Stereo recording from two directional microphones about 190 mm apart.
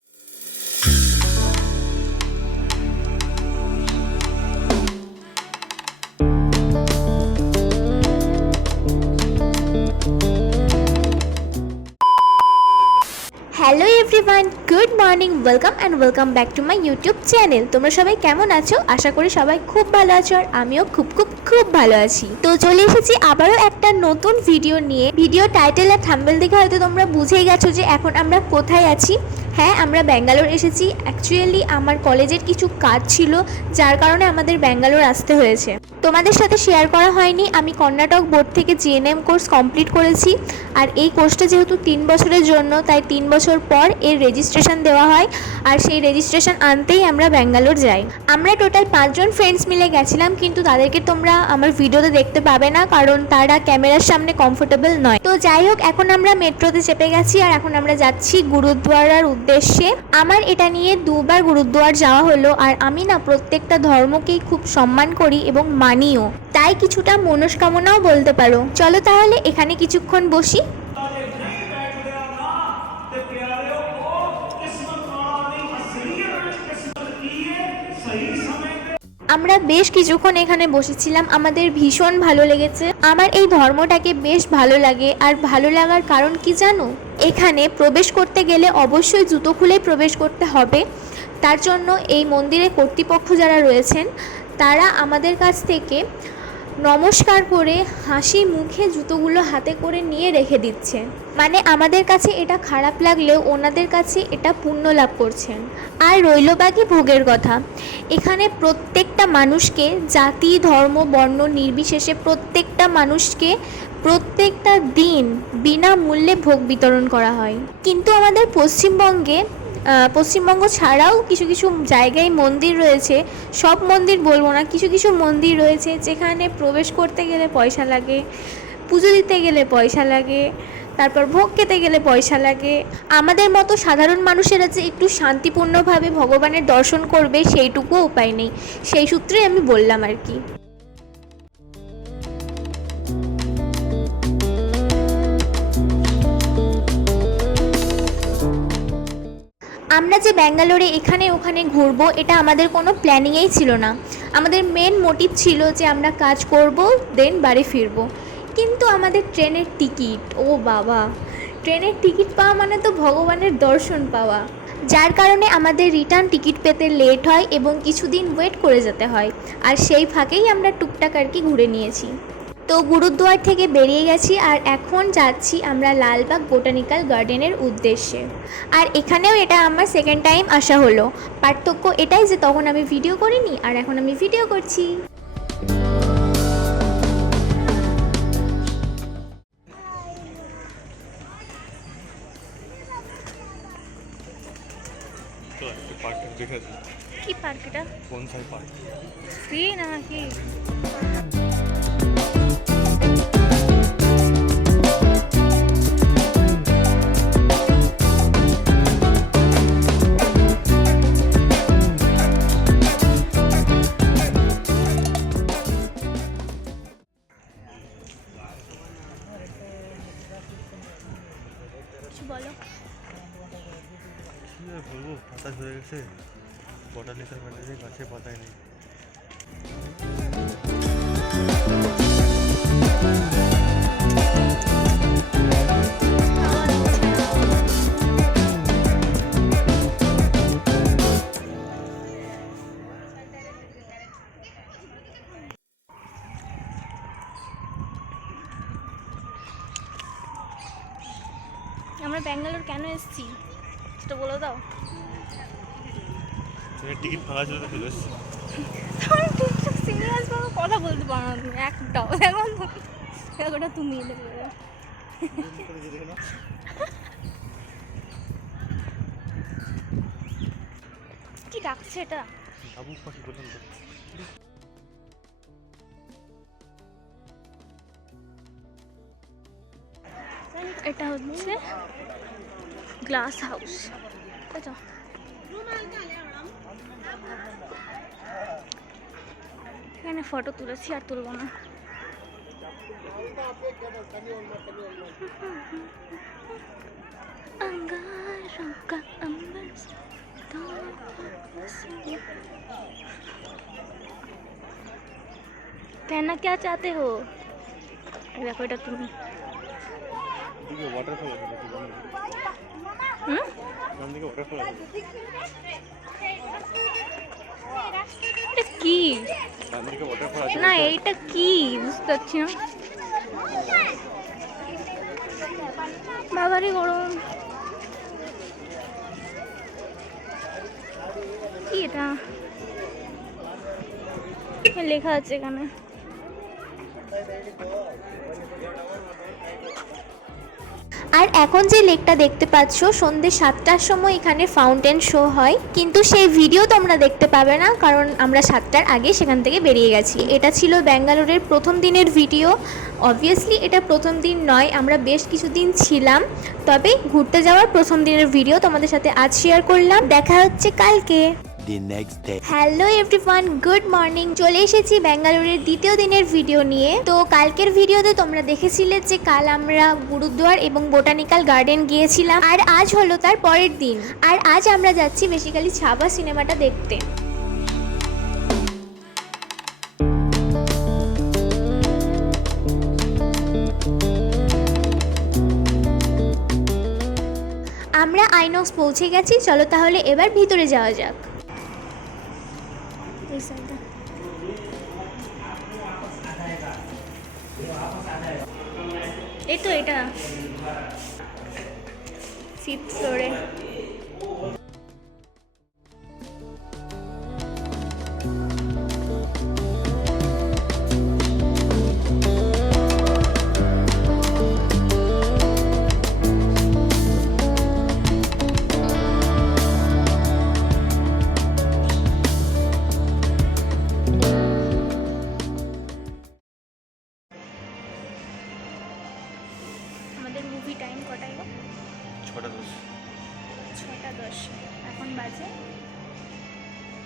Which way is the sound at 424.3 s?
25° right (ahead or behind).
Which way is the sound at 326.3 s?
15° left (ahead or behind).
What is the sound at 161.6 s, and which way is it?
A woman's voice, 50° right (ahead or behind).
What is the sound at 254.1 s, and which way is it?
Speech, 5° left (ahead or behind).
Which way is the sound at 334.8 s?
10° left (ahead or behind).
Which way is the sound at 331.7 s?
10° left (ahead or behind).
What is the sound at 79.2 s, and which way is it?
A woman's voice, 50° right (ahead or behind).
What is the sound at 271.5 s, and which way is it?
Speech, centre (ahead or behind).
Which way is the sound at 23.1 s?
55° right (ahead or behind).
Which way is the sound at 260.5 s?
Centre (ahead or behind).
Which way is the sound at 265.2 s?
30° right (ahead or behind).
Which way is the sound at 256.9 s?
35° left (ahead or behind).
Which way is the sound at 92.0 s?
50° right (ahead or behind).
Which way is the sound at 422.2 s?
Centre (ahead or behind).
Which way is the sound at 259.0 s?
5° left (ahead or behind).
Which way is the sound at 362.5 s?
50° right (ahead or behind).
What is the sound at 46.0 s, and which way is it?
A woman's voice, 50° right (ahead or behind).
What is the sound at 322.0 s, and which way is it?
Speech, 5° left (ahead or behind).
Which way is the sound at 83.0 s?
55° right (ahead or behind).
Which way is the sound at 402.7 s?
Centre (ahead or behind).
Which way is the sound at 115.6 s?
55° right (ahead or behind).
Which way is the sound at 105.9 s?
55° right (ahead or behind).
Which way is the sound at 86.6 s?
40° right (ahead or behind).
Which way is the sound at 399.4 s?
25° left (ahead or behind).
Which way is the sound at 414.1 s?
Centre (ahead or behind).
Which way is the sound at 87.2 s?
55° right (ahead or behind).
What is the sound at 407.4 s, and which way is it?
Music, centre (ahead or behind).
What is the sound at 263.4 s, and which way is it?
Speech, 20° right (ahead or behind).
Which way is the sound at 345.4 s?
50° right (ahead or behind).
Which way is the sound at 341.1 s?
50° right (ahead or behind).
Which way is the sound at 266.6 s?
Centre (ahead or behind).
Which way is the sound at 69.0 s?
55° right (ahead or behind).